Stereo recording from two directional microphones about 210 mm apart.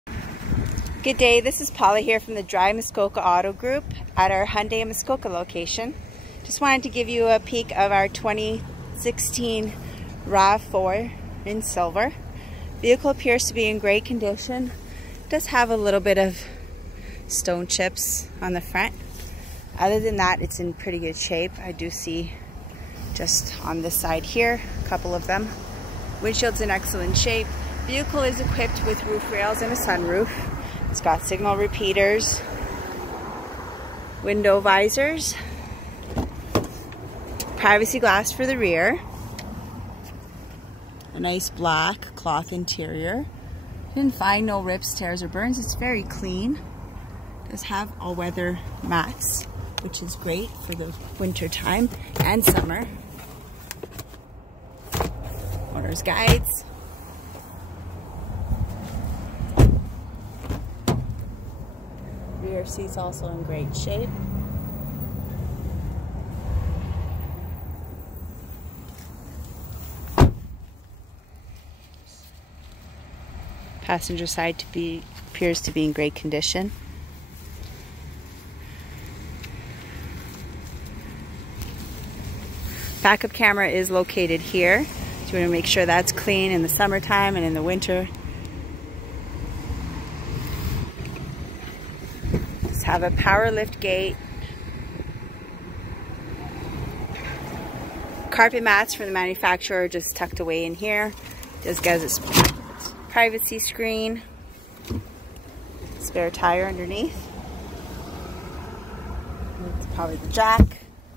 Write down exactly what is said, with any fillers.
Good day, this is Paula here from the Dry Muskoka Auto Group at our Hyundai Muskoka location. Just wanted to give you a peek of our twenty sixteen RAV four in silver. Vehicle appears to be in great condition. It does have a little bit of stone chips on the front. Other than that, it's in pretty good shape. I do see just on this side here, a couple of them. Windshield's in excellent shape. Vehicle is equipped with roof rails and a sunroof. It's got signal repeaters, window visors, privacy glass for the rear, a nice black cloth interior. Didn't find no rips, tears, or burns. It's very clean. It does have all-weather mats, which is great for the winter time and summer. Owner's guides. Rear seat's also in great shape. Passenger side to be appears to be in great condition. Backup camera is located here. So you want to make sure that's clean in the summertime and in the winter. Have a power lift gate, carpet mats from the manufacturer just tucked away in here. Does get its privacy screen, spare tire underneath. It's probably the jack.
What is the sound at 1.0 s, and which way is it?
Speech, 5° left (ahead or behind).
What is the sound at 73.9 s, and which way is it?
Speech, centre (ahead or behind).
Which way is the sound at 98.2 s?
Centre (ahead or behind).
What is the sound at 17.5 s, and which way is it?
Speech, centre (ahead or behind).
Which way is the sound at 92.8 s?
10° left (ahead or behind).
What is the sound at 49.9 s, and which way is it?
Speech, 25° right (ahead or behind).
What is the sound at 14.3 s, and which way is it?
Speech, 15° left (ahead or behind).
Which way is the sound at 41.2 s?
25° left (ahead or behind).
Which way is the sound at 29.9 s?
10° left (ahead or behind).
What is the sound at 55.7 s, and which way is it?
Speech, 35° right (ahead or behind).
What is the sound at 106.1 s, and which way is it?
A woman's voice, 10° right (ahead or behind).